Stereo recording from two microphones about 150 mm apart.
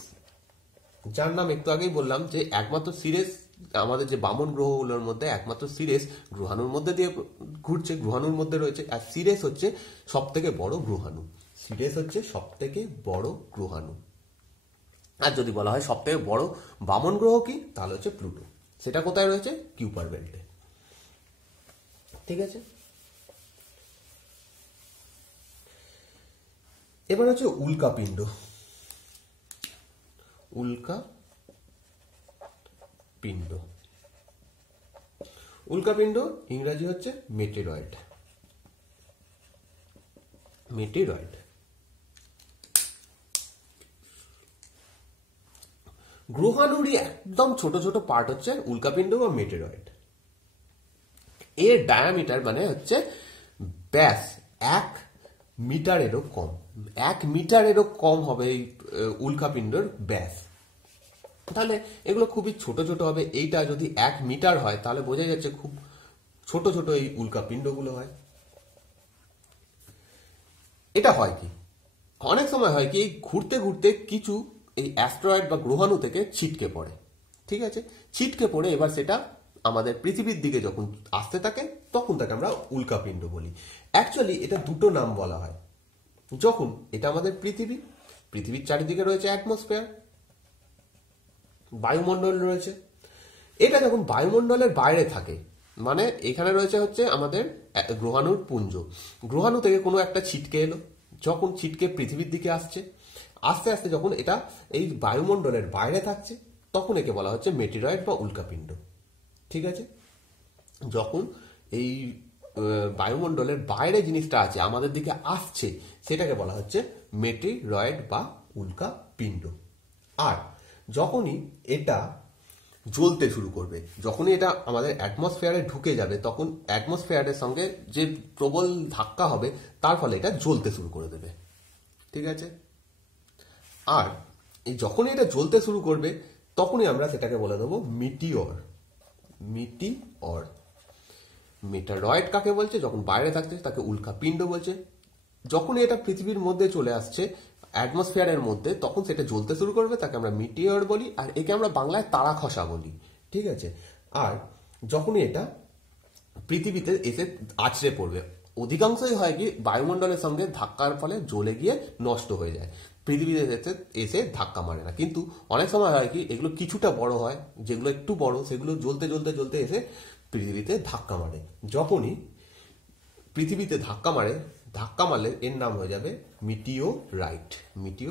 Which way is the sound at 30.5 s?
40° left (ahead or behind).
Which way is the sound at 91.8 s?
35° left (ahead or behind).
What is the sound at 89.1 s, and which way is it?
Speech, 30° left (ahead or behind).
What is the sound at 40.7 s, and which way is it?
Speech, 35° left (ahead or behind).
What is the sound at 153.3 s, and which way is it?
Speech, 45° left (ahead or behind).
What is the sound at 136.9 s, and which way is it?
Speech, 40° left (ahead or behind).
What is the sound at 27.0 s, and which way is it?
Speech, 45° left (ahead or behind).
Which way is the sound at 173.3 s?
30° left (ahead or behind).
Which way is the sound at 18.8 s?
30° left (ahead or behind).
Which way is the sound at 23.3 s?
10° right (ahead or behind).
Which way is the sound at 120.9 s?
45° left (ahead or behind).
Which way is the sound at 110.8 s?
35° left (ahead or behind).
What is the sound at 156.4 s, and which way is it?
Speech, 30° left (ahead or behind).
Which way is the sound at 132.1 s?
30° left (ahead or behind).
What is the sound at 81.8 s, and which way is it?
Speech, 45° left (ahead or behind).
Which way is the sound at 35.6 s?
45° left (ahead or behind).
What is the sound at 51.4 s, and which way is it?
Speech, 40° left (ahead or behind).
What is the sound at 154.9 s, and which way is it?
Speech, 45° left (ahead or behind).